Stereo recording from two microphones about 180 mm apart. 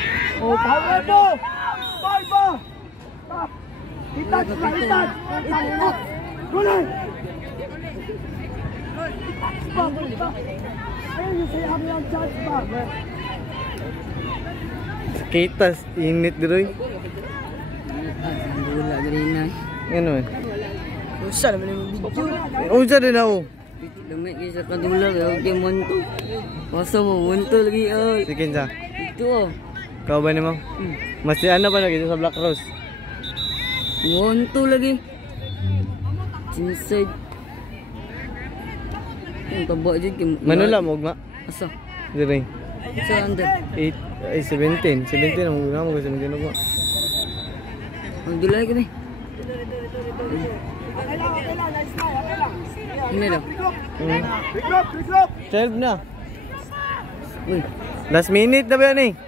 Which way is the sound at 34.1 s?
60° left (ahead or behind).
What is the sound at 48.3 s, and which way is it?
Speech, 60° left (ahead or behind).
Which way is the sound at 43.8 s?
10° right (ahead or behind).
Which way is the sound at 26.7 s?
70° left (ahead or behind).